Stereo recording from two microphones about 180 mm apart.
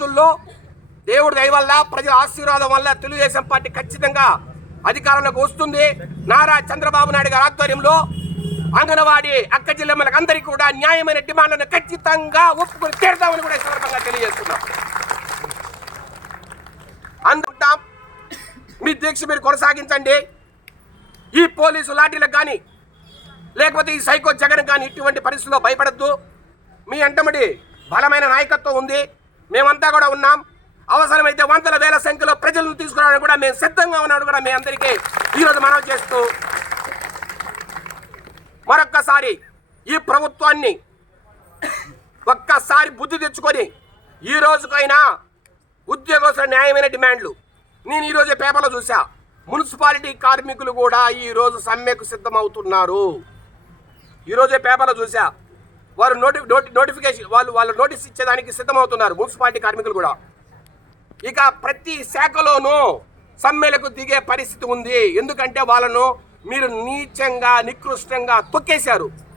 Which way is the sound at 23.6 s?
5° left (ahead or behind).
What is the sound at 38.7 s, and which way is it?
A man's voice, 10° left (ahead or behind).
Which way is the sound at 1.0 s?
10° left (ahead or behind).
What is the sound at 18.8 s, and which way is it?
Speech, 5° left (ahead or behind).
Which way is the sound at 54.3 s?
5° left (ahead or behind).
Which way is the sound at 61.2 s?
10° left (ahead or behind).